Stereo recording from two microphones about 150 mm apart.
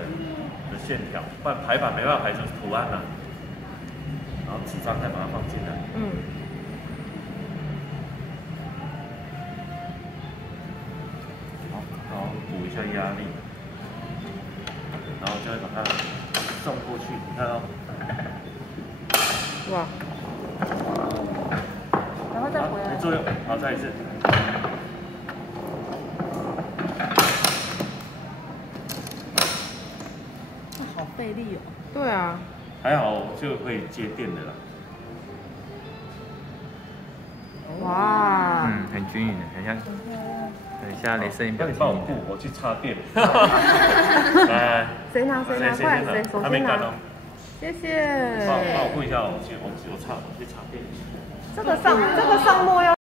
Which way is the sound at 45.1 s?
15° left (ahead or behind).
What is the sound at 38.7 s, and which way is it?
Speech, 15° right (ahead or behind).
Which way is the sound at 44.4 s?
Centre (ahead or behind).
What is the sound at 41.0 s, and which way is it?
Speech, 10° right (ahead or behind).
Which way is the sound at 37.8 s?
20° left (ahead or behind).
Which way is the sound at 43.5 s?
90° left.